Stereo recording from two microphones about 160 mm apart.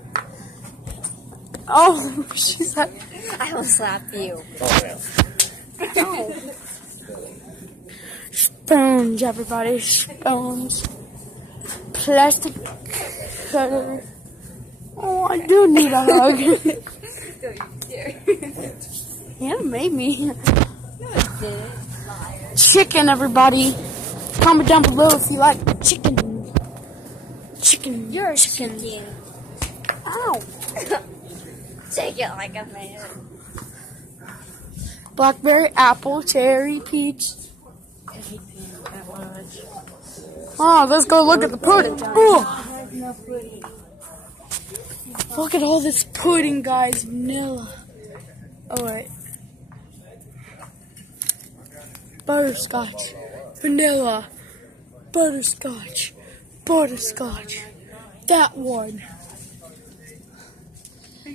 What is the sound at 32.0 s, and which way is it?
A woman's voice, centre (ahead or behind).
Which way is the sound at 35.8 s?
Centre (ahead or behind).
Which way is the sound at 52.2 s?
20° right (ahead or behind).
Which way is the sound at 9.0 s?
Centre (ahead or behind).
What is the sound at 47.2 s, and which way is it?
Speech, 35° right (ahead or behind).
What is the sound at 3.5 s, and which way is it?
Speech, 85° left.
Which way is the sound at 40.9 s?
15° left (ahead or behind).